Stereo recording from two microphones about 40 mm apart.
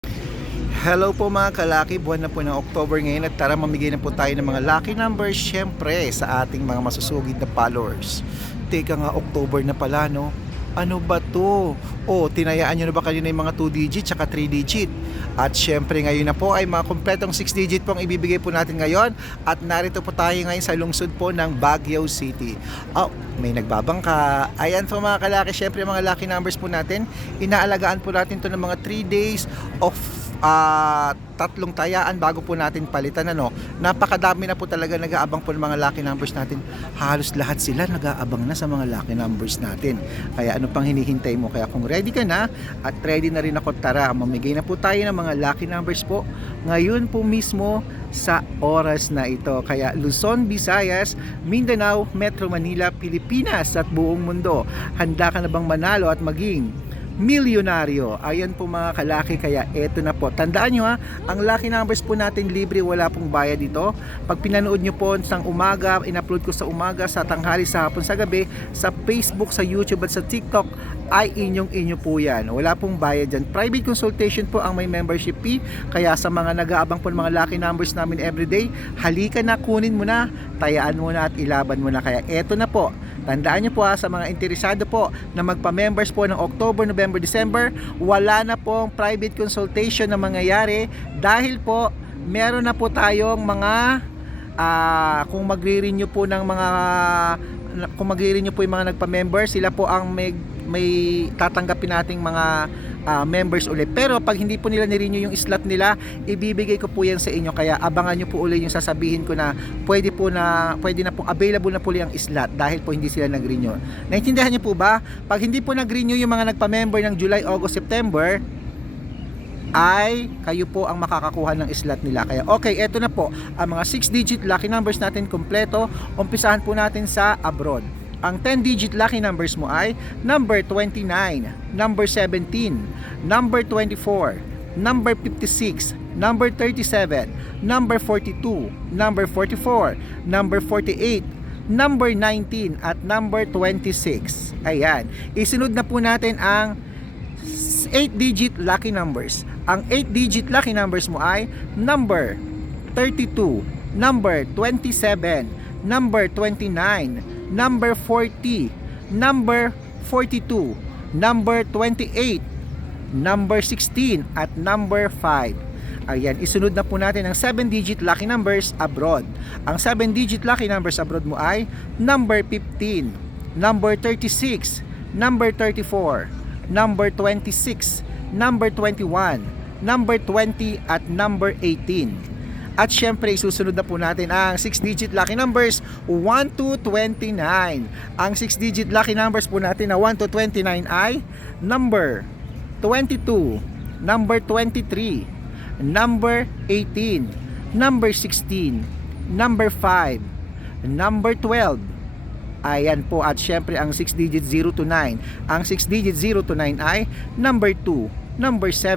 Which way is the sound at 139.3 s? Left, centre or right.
Left.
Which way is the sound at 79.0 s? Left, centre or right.
Centre.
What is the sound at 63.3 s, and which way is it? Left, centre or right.
Speech, left.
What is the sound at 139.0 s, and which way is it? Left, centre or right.
Speech, left.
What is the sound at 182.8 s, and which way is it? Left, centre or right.
Speech, left.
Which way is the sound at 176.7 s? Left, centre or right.
Left.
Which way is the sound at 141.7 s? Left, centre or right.
Left.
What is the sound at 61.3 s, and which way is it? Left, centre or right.
Speech, left.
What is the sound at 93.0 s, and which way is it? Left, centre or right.
Speech, left.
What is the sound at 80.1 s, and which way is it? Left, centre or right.
Speech, centre.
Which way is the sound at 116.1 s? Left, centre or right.
Left.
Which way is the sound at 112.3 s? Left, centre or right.
Left.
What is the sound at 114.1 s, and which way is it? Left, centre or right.
Speech, centre.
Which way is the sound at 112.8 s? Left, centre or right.
Left.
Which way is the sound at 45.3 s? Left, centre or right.
Left.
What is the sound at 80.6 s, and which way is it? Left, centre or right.
Speech, left.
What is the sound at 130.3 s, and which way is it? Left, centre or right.
Speech, left.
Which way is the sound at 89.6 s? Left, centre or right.
Left.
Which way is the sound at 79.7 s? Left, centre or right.
Left.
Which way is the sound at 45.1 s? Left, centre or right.
Left.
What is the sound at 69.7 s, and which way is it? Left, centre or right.
Speech, left.